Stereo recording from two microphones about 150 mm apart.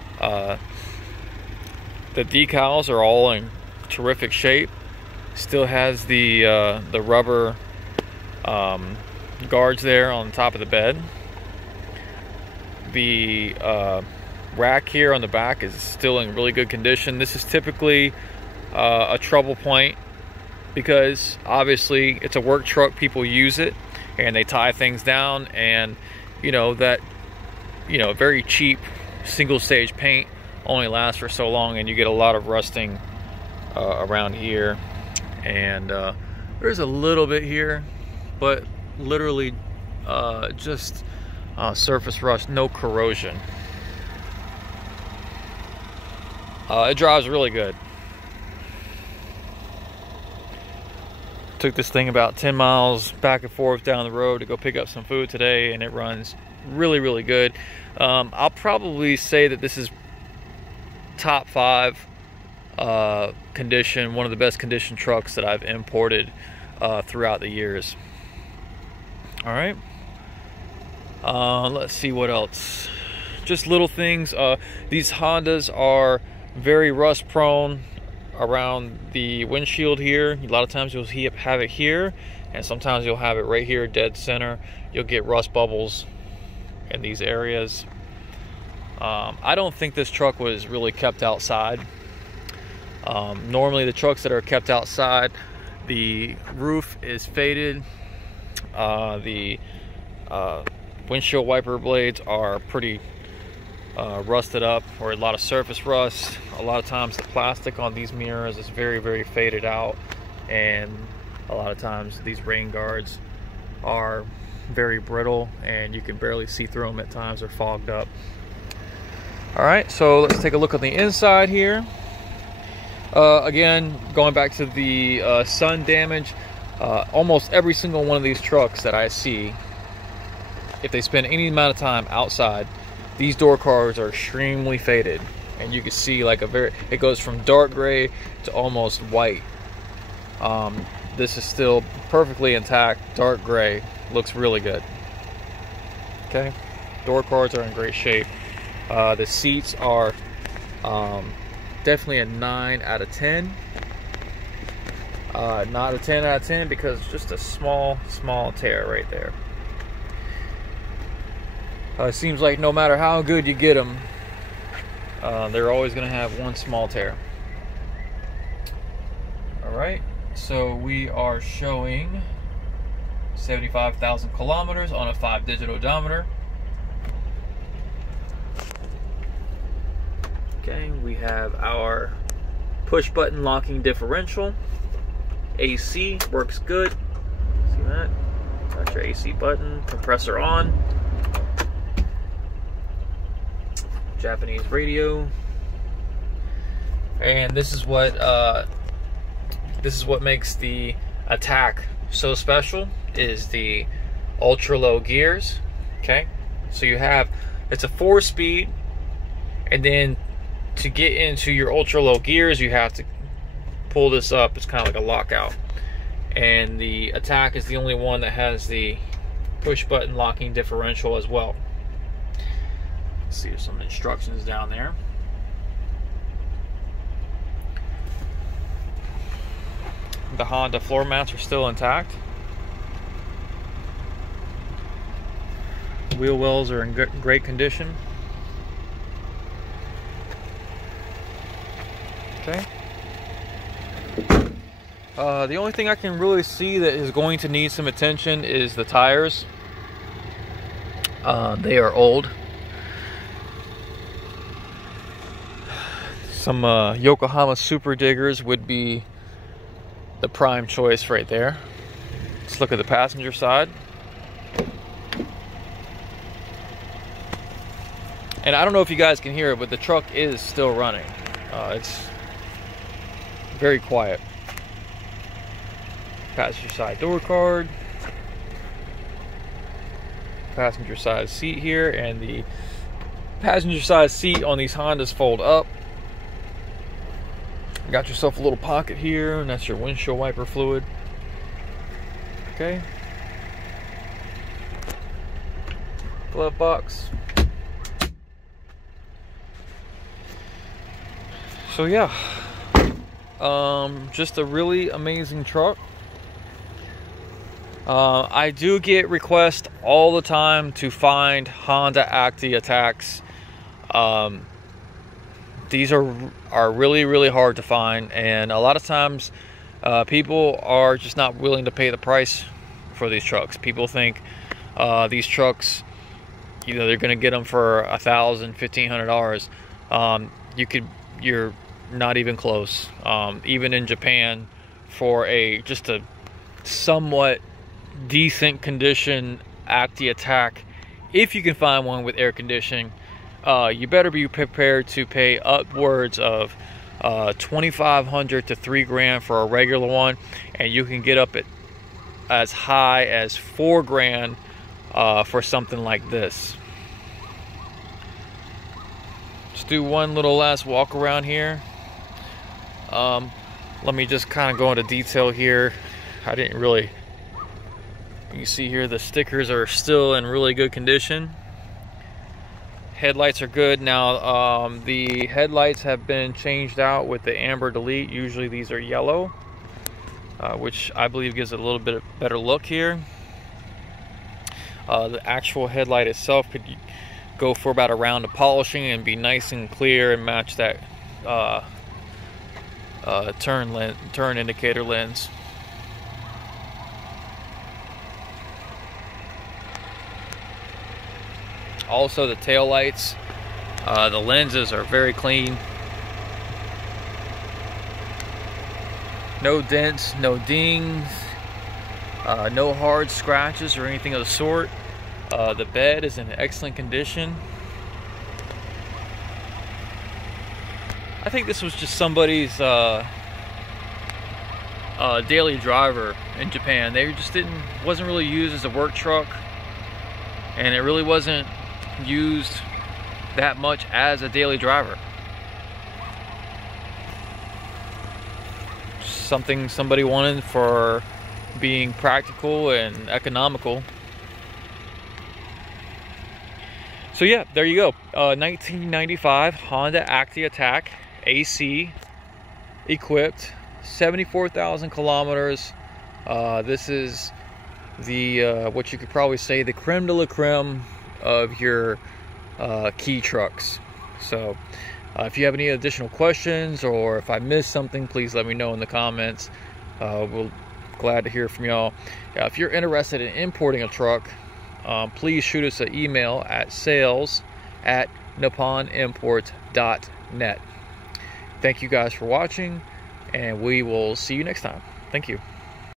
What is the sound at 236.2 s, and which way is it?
Speech, 15° right (ahead or behind).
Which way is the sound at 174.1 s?
30° left (ahead or behind).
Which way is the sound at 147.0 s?
15° left (ahead or behind).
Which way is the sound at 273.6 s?
5° left (ahead or behind).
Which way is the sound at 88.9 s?
5° right (ahead or behind).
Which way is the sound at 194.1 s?
15° left (ahead or behind).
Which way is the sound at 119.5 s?
Centre (ahead or behind).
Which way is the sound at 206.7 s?
20° left (ahead or behind).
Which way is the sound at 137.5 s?
Centre (ahead or behind).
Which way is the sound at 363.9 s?
15° right (ahead or behind).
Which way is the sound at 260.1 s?
25° right (ahead or behind).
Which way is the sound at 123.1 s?
30° left (ahead or behind).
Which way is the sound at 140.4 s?
20° left (ahead or behind).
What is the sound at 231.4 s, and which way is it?
Speech, 15° right (ahead or behind).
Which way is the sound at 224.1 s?
25° left (ahead or behind).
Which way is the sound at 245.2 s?
Centre (ahead or behind).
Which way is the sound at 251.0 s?
15° right (ahead or behind).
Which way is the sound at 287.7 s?
10° right (ahead or behind).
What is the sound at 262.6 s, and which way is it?
Speech, 20° right (ahead or behind).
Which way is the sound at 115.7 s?
25° left (ahead or behind).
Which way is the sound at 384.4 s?
5° right (ahead or behind).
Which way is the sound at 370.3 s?
Centre (ahead or behind).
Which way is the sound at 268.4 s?
15° right (ahead or behind).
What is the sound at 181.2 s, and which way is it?
Speech, 20° left (ahead or behind).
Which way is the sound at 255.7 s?
10° right (ahead or behind).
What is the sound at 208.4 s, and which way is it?
Speech, 15° left (ahead or behind).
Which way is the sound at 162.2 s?
25° right (ahead or behind).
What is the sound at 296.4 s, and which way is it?
Speech, 10° left (ahead or behind).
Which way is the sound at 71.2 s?
15° right (ahead or behind).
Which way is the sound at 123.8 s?
20° left (ahead or behind).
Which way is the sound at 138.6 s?
30° left (ahead or behind).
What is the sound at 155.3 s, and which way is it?
Speech, 25° right (ahead or behind).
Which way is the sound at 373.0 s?
Centre (ahead or behind).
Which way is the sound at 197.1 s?
30° left (ahead or behind).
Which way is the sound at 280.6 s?
Centre (ahead or behind).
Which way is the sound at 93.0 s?
10° right (ahead or behind).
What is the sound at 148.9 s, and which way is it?
Speech, 20° right (ahead or behind).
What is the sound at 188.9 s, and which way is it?
Speech, 10° left (ahead or behind).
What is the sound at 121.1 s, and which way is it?
Speech, 25° left (ahead or behind).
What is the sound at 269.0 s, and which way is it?
Speech, 5° left (ahead or behind).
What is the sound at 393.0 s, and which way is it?
Speech, 5° left (ahead or behind).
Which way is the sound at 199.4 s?
20° left (ahead or behind).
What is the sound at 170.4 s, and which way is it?
Speech, 30° left (ahead or behind).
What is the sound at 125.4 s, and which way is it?
Speech, centre (ahead or behind).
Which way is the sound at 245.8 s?
15° right (ahead or behind).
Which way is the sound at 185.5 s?
10° left (ahead or behind).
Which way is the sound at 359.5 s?
10° right (ahead or behind).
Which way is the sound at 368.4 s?
30° right (ahead or behind).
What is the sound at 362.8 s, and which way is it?
Speech, 10° left (ahead or behind).